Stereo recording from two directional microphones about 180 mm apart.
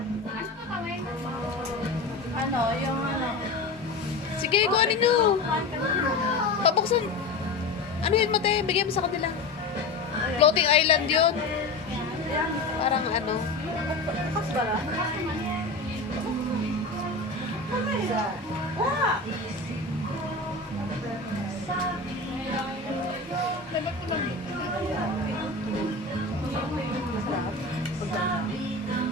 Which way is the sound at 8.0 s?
30° left (ahead or behind).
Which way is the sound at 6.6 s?
30° left (ahead or behind).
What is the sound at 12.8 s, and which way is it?
Speech, 35° left (ahead or behind).